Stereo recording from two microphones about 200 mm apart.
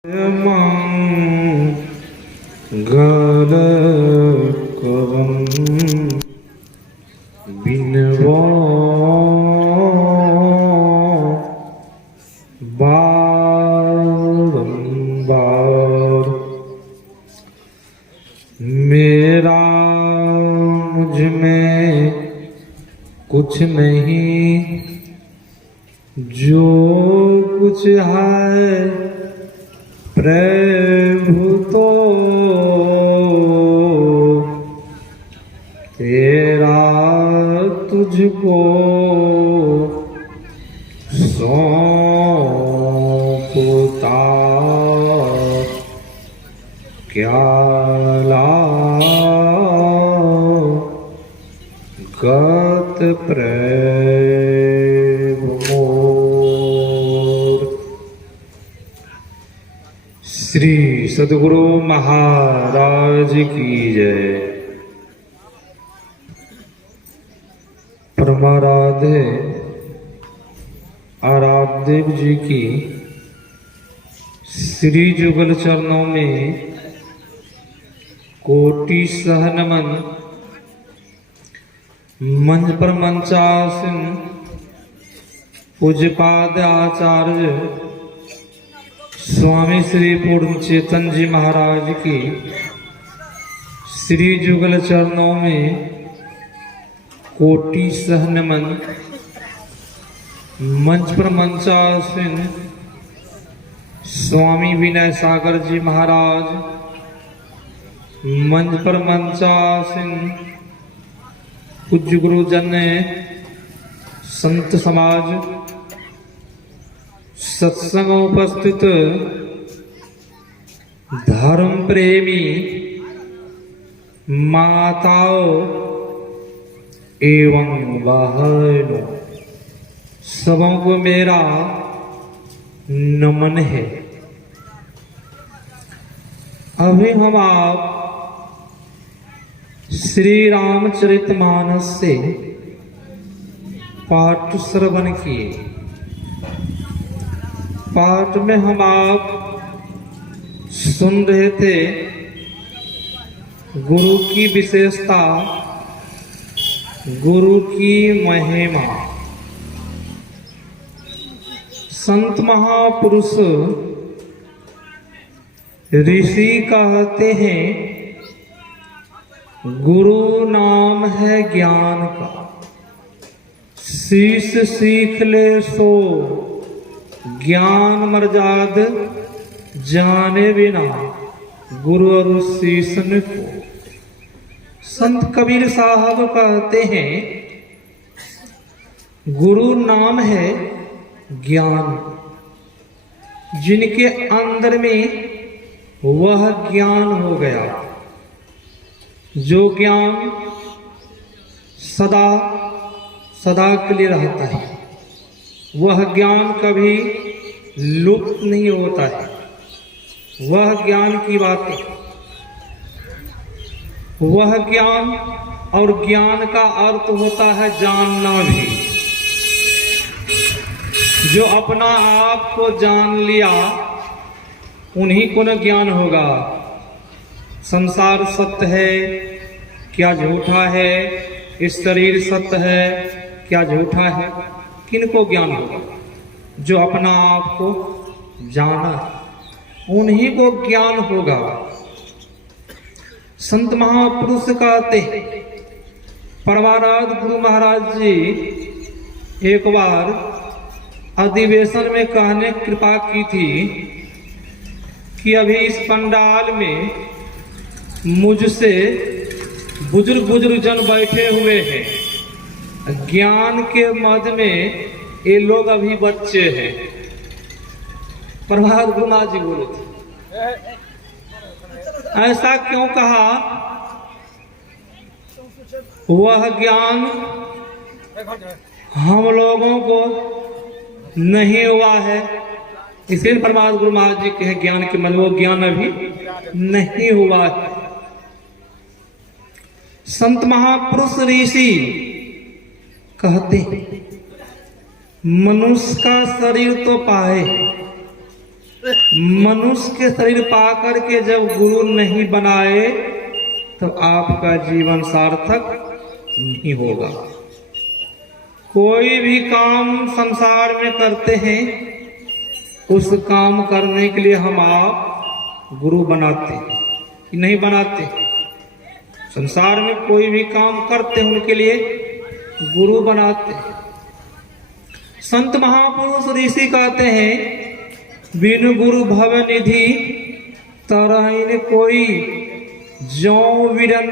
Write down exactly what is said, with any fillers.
മംഗളകരം ബിനവാ बारंबार मेरा मुझ में कुछ नहीं, जो कुछ है प्रभु तो तेरा तुझको सौंपता क्या लागत प्रेम मोर। श्री सद्गुरु महाराज की जय। परमाराध्य आराध्य जी की श्री जुगल चरणों में कोटि सह नमन। मंच पर मंचासन पूज्यपाद आचार्य स्वामी श्री पूर्ण चेतन जी महाराज की श्री जुगल चरणों में कोटि सह नमन। मंच पर मंचासन स्वामी विनय सागर जी महाराज, मंच पर मंचासन पूज्य गुरुजन संत समाज, सत्संग उपस्थित धर्म प्रेमी माताओं एवं बहनों, सबों को मेरा नमन है। अभी हम आप श्री रामचरितमानस से पाठ श्रवण किए। पाठ में हम आप सुन रहे थे गुरु की विशेषता, गुरु की महिमा। संत महापुरुष ऋषि कहते हैं गुरु नाम है ज्ञान का। शीस सीख ले सो ज्ञान मर्याद जाने बिना गुरु और शीस में को। संत कबीर साहब कहते हैं गुरु नाम है ज्ञान, जिनके अंदर में वह ज्ञान हो गया जो ज्ञान सदा सदा के लिए रहता है, वह ज्ञान कभी लुप्त नहीं होता है। वह ज्ञान की बातें, वह ज्ञान, और ज्ञान का अर्थ होता है जानना भी। जो अपना आप को जान लिया उन्हीं को न ज्ञान होगा। संसार सत्य है क्या झूठा है, इस शरीर सत्य है क्या झूठा है, किनको ज्ञान होगा? जो अपना आप को जाना उन्हीं को ज्ञान होगा। संत महापुरुष कहते हैं, परमाराध गुरु महाराज जी एक बार अधिवेशन में कहने कृपा की थी कि अभी इस पंडाल में मुझसे बुजुर्ग बुजुर्ग जन बैठे हुए हैं, ज्ञान के मध्य में ये लोग अभी बच्चे हैं। प्रभात गुरुनाथ जी बोले थे, ऐसा क्यों कहा? वह ज्ञान हम लोगों को नहीं हुआ है, इसलिए प्रभात गुरु महाराज जी कहे ज्ञान के मध्य वो ज्ञान अभी नहीं हुआ है। संत महापुरुष ऋषि कहते हैं मनुष्य का शरीर तो पाए, मनुष्य के शरीर पाकर के जब गुरु नहीं बनाए तो आपका जीवन सार्थक नहीं होगा। कोई भी काम संसार में करते हैं, उस काम करने के लिए हम आप गुरु बनाते हैं कि नहीं बनाते? संसार में कोई भी काम करते हैं उनके लिए गुरु बनाते हैं। संत महापुरुष ऋषि कहते हैं बिनु गुरु भव निधि तरहिन कोई, जो विरन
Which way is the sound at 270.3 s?
20° left (ahead or behind).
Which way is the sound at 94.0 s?
55° right (ahead or behind).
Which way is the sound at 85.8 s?
55° right (ahead or behind).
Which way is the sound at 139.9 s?
55° right (ahead or behind).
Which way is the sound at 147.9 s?
55° right (ahead or behind).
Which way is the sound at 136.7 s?
55° right (ahead or behind).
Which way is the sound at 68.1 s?
55° right (ahead or behind).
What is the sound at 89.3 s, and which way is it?
A man's voice, 55° right (ahead or behind).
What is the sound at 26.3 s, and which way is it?
Mantra, 55° right (ahead or behind).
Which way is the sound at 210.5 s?
55° right (ahead or behind).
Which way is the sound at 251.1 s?
55° right (ahead or behind).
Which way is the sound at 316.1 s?
55° right (ahead or behind).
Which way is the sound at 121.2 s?
55° right (ahead or behind).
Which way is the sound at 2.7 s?
55° right (ahead or behind).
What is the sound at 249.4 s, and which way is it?
A man's voice, 55° right (ahead or behind).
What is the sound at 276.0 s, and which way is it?
A man's voice, 55° right (ahead or behind).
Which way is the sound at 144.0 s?
55° right (ahead or behind).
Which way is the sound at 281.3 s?
55° right (ahead or behind).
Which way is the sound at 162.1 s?
55° right (ahead or behind).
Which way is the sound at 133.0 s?
55° right (ahead or behind).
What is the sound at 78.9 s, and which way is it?
A man's voice, 55° right (ahead or behind).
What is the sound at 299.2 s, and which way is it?
A man's voice, 55° right (ahead or behind).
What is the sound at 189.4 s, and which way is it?
A man's voice, 55° right (ahead or behind).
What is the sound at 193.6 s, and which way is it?
A man's voice, 55° right (ahead or behind).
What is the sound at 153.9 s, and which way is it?
A man's voice, 55° right (ahead or behind).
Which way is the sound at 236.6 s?
55° right (ahead or behind).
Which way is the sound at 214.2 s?
55° right (ahead or behind).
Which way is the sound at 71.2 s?
55° right (ahead or behind).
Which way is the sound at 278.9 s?
55° right (ahead or behind).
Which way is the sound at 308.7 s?
55° right (ahead or behind).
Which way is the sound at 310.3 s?
55° right (ahead or behind).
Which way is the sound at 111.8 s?
55° right (ahead or behind).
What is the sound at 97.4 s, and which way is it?
A man's voice, 55° right (ahead or behind).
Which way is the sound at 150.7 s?
55° right (ahead or behind).